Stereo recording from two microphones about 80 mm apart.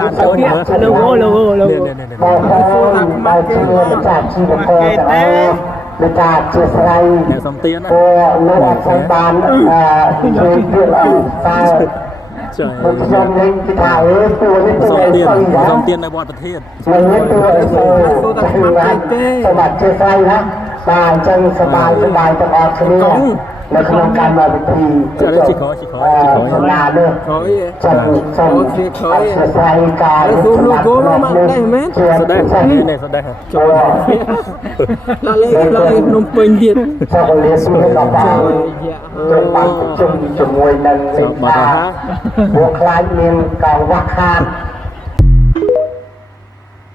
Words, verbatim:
logo logo logoในการเจสไลเนี่ยสมเตียนนะโอ้ในอัศบานอ่าเรื่องเรื่องตายใช่ผมชมเองที่ถ่ายตัวนี้ตัวเองสมเตียนในบอลประเทศในนี้ตัวเองตัวคือว่าสมัครเจสไลนะสบายจังสบายสบายตลอดชีวิตในขณะการมาเป็นทีจะได้ชิคอยชิคอยชิคอยนาเด้อจัดจัดเจสไลการดูโลโก้มันได้ไหมแสดงนี่แสดงโจ้เราเล่นเราเล่นนมเป็นเดียดชอบเลี้ยงสู้ให้กับเราจนปังจนจมวยนั่นสิมาบวกคลายเมียนกาววักคาน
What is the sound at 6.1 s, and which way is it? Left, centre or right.
A man's voice, left.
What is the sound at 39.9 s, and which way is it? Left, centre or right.
A man's voice, left.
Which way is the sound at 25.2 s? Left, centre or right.
Left.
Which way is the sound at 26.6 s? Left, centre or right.
Centre.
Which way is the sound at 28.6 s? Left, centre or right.
Left.